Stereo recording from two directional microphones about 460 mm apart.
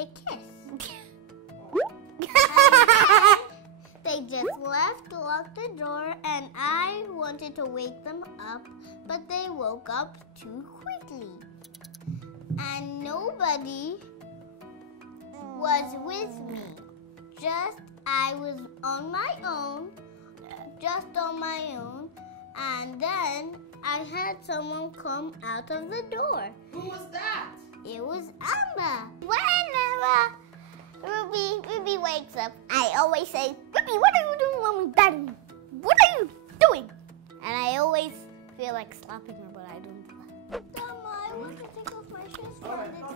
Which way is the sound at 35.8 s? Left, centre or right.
Right.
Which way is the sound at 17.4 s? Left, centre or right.
Left.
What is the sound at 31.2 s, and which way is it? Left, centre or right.
A child's voice, right.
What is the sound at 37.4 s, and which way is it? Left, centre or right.
Speech, right.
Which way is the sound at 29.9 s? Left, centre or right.
Right.